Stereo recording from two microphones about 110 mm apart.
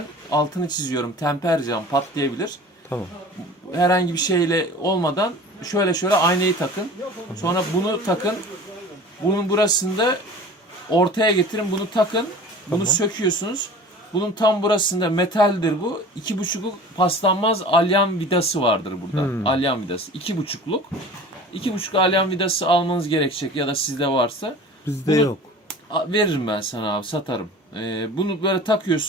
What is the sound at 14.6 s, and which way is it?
Speech, 45° left (ahead or behind).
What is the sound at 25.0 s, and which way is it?
Speech, 30° left (ahead or behind).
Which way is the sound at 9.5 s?
35° left (ahead or behind).